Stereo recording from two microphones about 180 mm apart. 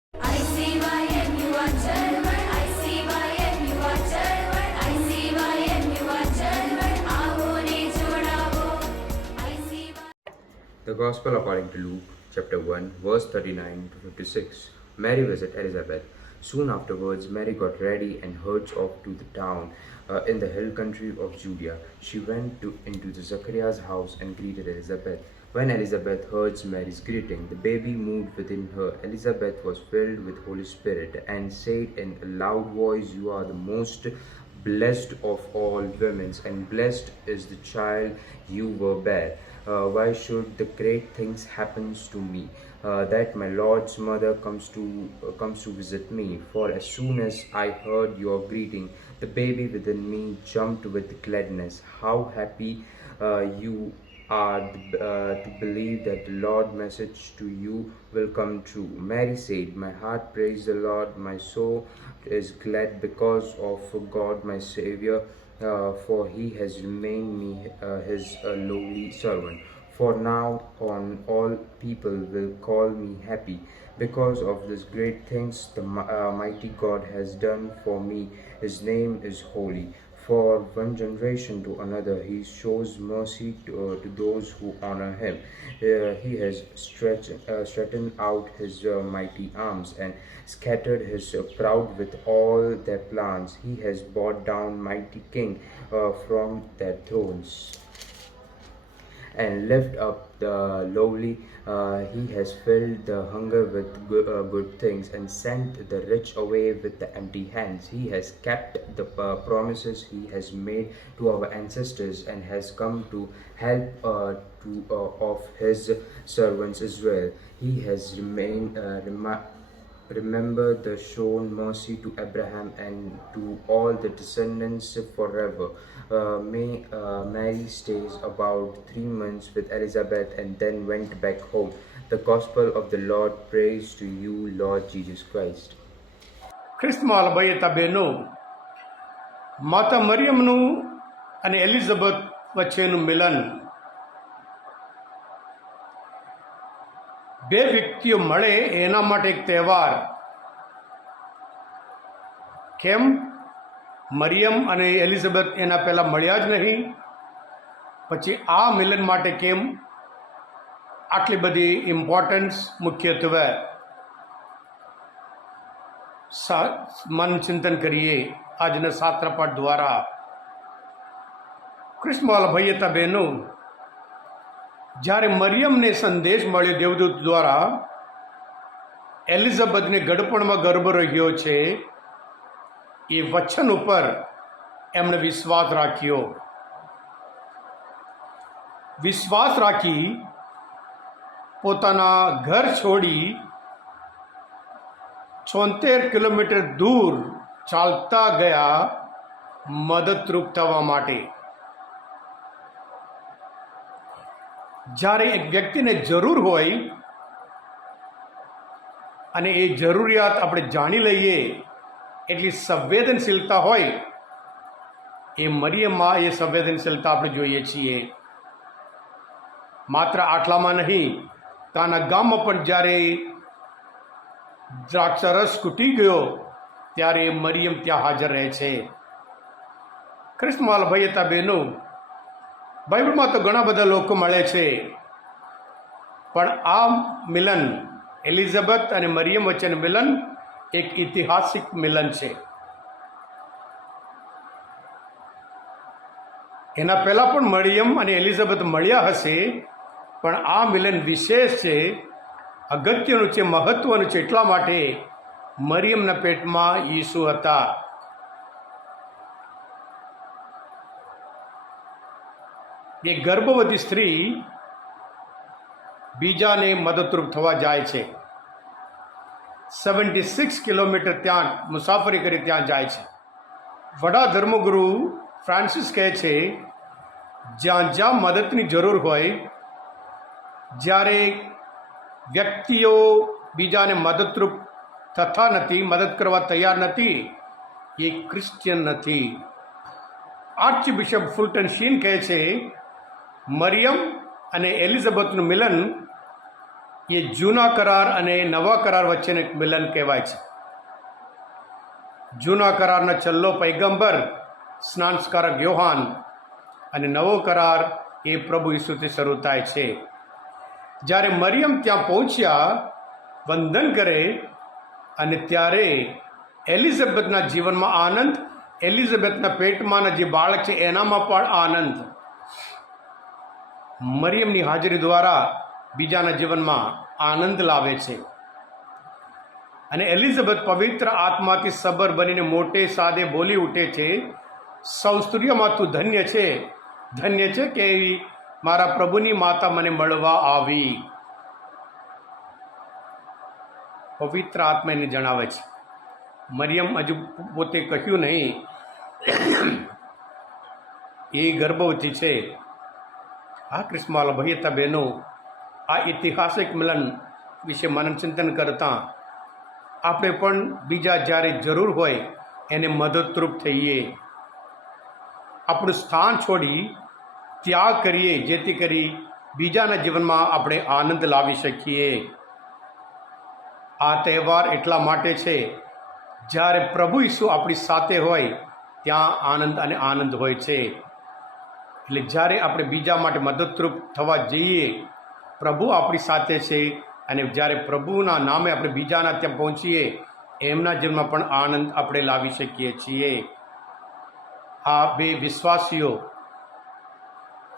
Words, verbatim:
The Gospel according to Luke, chapter one, verse thirty-nine to fifty-six. Mary visited Elizabeth. Soon afterwards, Mary got ready and hurried off to the town uh, in the hill country of Judea. She went to, into the Zachariah's house and greeted Elizabeth. When Elizabeth heard Mary's greeting, the baby moved within her. Elizabeth was filled with Holy Spirit and said in a loud voice, "You are the most blessed of all women, and blessed is the child you will bear. Uh, why should the great things happen to me, uh, that my Lord's mother comes to uh, comes to visit me? For as soon as I heard your greeting, the baby within me jumped with gladness. How happy uh, you are uh, to believe that the Lord's message to you will come true." Mary said, "My heart praise the Lord. My soul is glad because of God my Savior. Uh, for he has made me uh, his uh, lowly servant. For now on all people will call me happy, because of these great things the uh, mighty God has done for me. His name is holy. For one generation to another he shows mercy to, uh, to those who honor him. Uh, he has stretched, uh, straightened out his uh, mighty arms and scattered his uh, proud with all their plans. He has brought down mighty king uh, from their thrones and lift up the lowly. Uh, he has filled the hunger with good, uh, good things and sent the rich away with the empty hands. He has kept the uh, promises he has made to our ancestors and has come to help uh, to uh, of his servants Israel. He has remained uh, remi- Remember the shown mercy to Abraham and to all the descendants forever. Uh, May uh, Mary stays about three months with Elizabeth and then went back home. The Gospel of the Lord. Praise to you, Lord Jesus Christ. Christmas baye tabeno Mata Maryam nu and Elizabeth vachenu milan. બે વ્યક્તિઓ મળે એના માટે એક તહેવાર. કેમ? મરિયમ અને Elizabeth એના પહેલાં મળ્યા જ નહીં, પછી આ મિલન માટે કેમ આટલી બધી ઇમ્પોર્ટન્સ? મુખ્યત્વે મન ચિંતન કરીએ આજના શાસ્ત્રપાઠ દ્વારા. ક્રિસ્મસ ભાઈ તા બહેનો, જ્યારે મરિયમને સંદેશ મળ્યો દેવદૂત દ્વારા એલિઝાબેથને ગડપણમાં ગર્ભ રહ્યો છે, એ વચન ઉપર એમણે વિશ્વાસ રાખ્યો. વિશ્વાસ રાખી પોતાના ઘર છોડી છોતેર કિલોમીટર દૂર ચાલતા ગયા મદદરૂપ થવા માટે. જ્યારે એક વ્યક્તિને જરૂર હોય અને એ જરૂરિયાત આપણે જાણી લઈએ એટલી સંવેદનશીલતા હોય, એ મરિયમમાં એ સંવેદનશીલતા આપણે જોઈએ છીએ. માત્ર આટલામાં નહીં, ત્યાંના ગામમાં પણ જ્યારે દ્રાક્ષરસ ખૂટી ગયો ત્યારે મરિયમ ત્યાં હાજર રહે છે. ખ્રિસ્તમાલ ભાઈ હતા બહેનો, બાઇબલમાં તો ઘણા બધા લોકો મળે છે, પણ આ મિલન એલિઝાબેથ અને મરિયમ વચ્ચેનું મિલન એક ઐતિહાસિક મિલન છે. એના પહેલાં પણ મરિયમ અને એલિઝાબેથ મળ્યા હશે, પણ આ મિલન વિશેષ છે, અગત્યનું છે, મહત્વનું છે. એટલા માટે મરિયમના પેટમાં ઈસુ હતા. એ ગર્ભવતી સ્ત્રી બીજાને મદદરૂપ થવા જાય છે. સેવન્ટી સિક્સ કિલોમીટર ત્યાં મુસાફરી કરી ત્યાં જાય છે. વડા ધર્મગુરુ ફ્રાન્સિસ કહે છે, જ્યાં જ્યાં મદદની જરૂર હોય, જ્યારે વ્યક્તિઓ બીજાને મદદરૂપ થતા નથી, મદદ કરવા તૈયાર નથી, એ ક્રિશ્ચિયન નથી. આર્ચ બિશપ ફુલટન શીન કહે છે, મરિયમ અને એલિઝાબેથનું મિલન એ જૂના કરાર અને નવા કરાર વચ્ચેનું એક મિલન કહેવાય છે. જૂના કરારના છેલ્લો પૈગંબર સ્નાનસ્કારક યોહાન અને નવો કરાર એ પ્રભુ ઈસુથી શરૂ થાય છે. જ્યારે મરિયમ ત્યાં પહોંચ્યા, વંદન કરે, અને ત્યારે એલિઝાબેથના જીવનમાં આનંદ, એલિઝાબેથના પેટમાંના જે બાળક છે એનામાં પણ આનંદ. મરિયમની હાજરી દ્વારા બીજાના જીવનમાં આનંદ લાવે છે. અને એલિઝાબેથ પવિત્ર આત્માથી સબર બનીને મોટે સાદે બોલી ઉઠે છે, સૌ સ્ત્રીઓમાં તું ધન્ય છે, ધન્ય છે કે મારા પ્રભુની માતા મને મળવા આવી. પવિત્ર આત્મા એને જણાવે છે. મરિયમ હજુ પોતે કહ્યું નહીં, એ ગર્ભવતી છે. આ ક્રિસ્માલ ભાઈ હતા બહેનો, આ ઐતિહાસિક મિલન વિશે મનન ચિંતન કરતાં આપણે પણ બીજા જ્યારે જરૂર હોય એને મદદરૂપ થઈએ, આપણું સ્થાન છોડી ત્યાગ કરીએ, જેથી કરી બીજાના જીવનમાં આપણે આનંદ લાવી શકીએ. આ તહેવાર એટલા માટે છે, જ્યારે પ્રભુ ઈસુ આપણી સાથે હોય ત્યાં આનંદ અને આનંદ હોય છે. એટલે જ્યારે આપણે બીજા માટે મદદરૂપ થવા જઈએ, પ્રભુ આપણી સાથે છે, અને જ્યારે પ્રભુના નામે આપણે બીજાના ત્યાં પહોંચીએ, એમના જીવનમાં પણ આનંદ આપણે લાવી શકીએ છીએ. આ બે વિશ્વાસીઓ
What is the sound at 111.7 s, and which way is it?
Speech, 15° left (ahead or behind).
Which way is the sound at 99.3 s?
15° left (ahead or behind).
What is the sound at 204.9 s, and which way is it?
A man's voice, 15° right (ahead or behind).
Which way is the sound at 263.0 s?
20° right (ahead or behind).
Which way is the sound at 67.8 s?
15° left (ahead or behind).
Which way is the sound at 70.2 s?
15° left (ahead or behind).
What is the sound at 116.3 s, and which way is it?
Speech, 20° left (ahead or behind).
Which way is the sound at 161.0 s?
20° right (ahead or behind).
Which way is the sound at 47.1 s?
15° left (ahead or behind).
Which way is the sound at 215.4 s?
15° right (ahead or behind).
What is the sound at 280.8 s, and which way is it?
A man's voice, 15° right (ahead or behind).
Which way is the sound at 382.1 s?
15° right (ahead or behind).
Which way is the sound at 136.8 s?
15° right (ahead or behind).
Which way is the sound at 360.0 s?
15° right (ahead or behind).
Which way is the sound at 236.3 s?
15° right (ahead or behind).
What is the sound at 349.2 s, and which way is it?
Cough, 15° right (ahead or behind).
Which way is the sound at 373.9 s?
15° right (ahead or behind).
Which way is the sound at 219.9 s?
15° right (ahead or behind).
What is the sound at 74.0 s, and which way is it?
Speech, 15° left (ahead or behind).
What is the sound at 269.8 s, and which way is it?
A man's voice, 15° right (ahead or behind).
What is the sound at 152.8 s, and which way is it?
A woman's voice, 15° right (ahead or behind).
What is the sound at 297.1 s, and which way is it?
A man's voice, 15° right (ahead or behind).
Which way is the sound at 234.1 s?
20° right (ahead or behind).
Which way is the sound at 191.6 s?
20° right (ahead or behind).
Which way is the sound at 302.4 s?
15° right (ahead or behind).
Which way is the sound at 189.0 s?
20° right (ahead or behind).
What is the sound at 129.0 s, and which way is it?
Speech, 20° left (ahead or behind).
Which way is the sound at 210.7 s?
20° right (ahead or behind).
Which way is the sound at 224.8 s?
20° right (ahead or behind).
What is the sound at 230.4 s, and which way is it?
Speech, 15° right (ahead or behind).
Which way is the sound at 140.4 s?
20° right (ahead or behind).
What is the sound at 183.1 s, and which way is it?
A man's voice, 20° right (ahead or behind).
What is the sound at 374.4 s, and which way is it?
Speech, 15° right (ahead or behind).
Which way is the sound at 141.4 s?
15° right (ahead or behind).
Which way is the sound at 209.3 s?
15° right (ahead or behind).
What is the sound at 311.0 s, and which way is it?
A man's voice, 20° right (ahead or behind).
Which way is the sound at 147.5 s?
20° right (ahead or behind).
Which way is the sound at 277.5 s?
15° right (ahead or behind).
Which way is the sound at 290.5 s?
20° right (ahead or behind).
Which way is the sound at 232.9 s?
15° right (ahead or behind).